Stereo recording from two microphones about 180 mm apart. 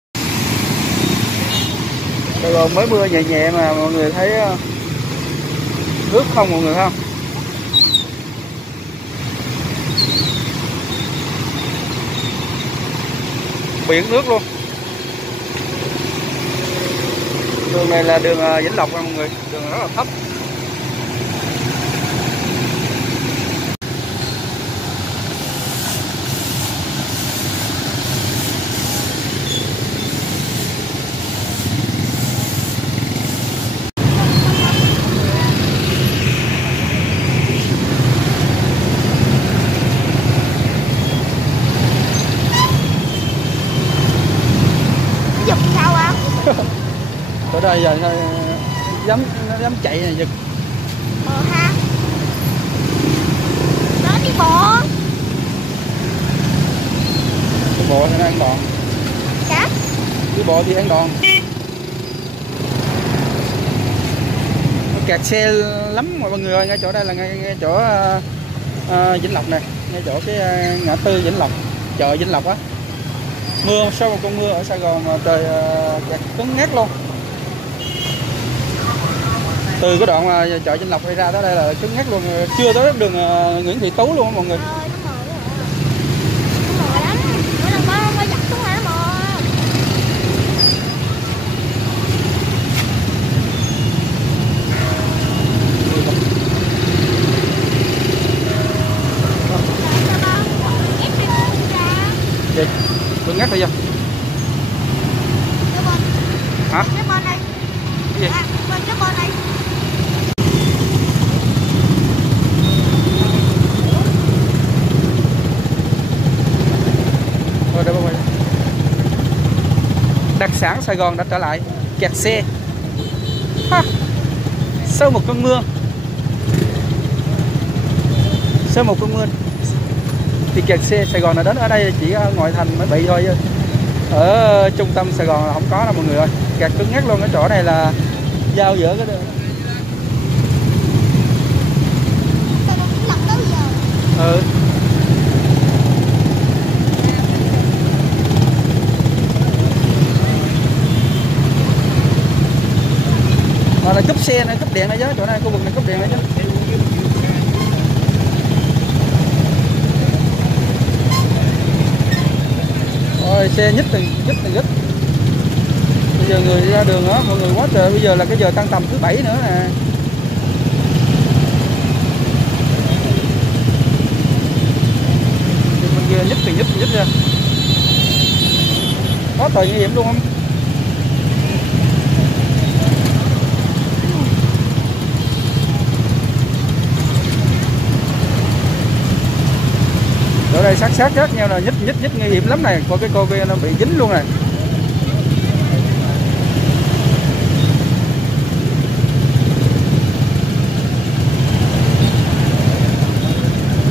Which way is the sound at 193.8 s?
15° left (ahead or behind).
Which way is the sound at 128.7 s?
15° right (ahead or behind).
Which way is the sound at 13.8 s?
5° left (ahead or behind).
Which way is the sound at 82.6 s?
45° right (ahead or behind).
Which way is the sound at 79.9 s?
45° right (ahead or behind).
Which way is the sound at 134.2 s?
Centre (ahead or behind).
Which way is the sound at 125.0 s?
Centre (ahead or behind).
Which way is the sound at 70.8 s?
45° right (ahead or behind).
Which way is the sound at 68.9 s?
40° right (ahead or behind).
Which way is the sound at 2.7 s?
15° right (ahead or behind).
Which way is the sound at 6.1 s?
10° right (ahead or behind).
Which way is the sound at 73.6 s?
40° right (ahead or behind).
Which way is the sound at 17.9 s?
15° right (ahead or behind).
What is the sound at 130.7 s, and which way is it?
Speech, 5° left (ahead or behind).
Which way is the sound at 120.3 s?
5° left (ahead or behind).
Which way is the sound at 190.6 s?
10° left (ahead or behind).